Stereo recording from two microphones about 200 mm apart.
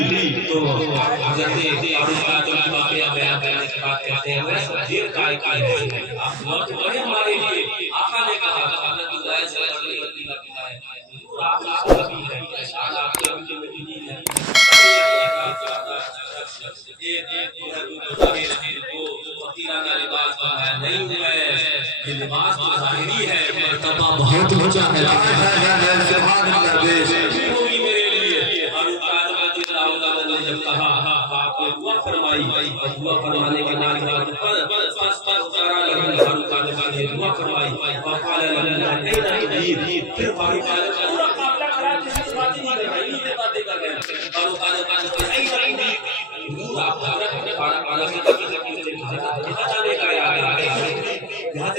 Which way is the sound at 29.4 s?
55° right (ahead or behind).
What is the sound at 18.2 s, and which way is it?
A man's voice, centre (ahead or behind).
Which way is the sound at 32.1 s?
55° right (ahead or behind).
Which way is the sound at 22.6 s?
65° right (ahead or behind).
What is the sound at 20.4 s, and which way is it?
Mantra, 65° right (ahead or behind).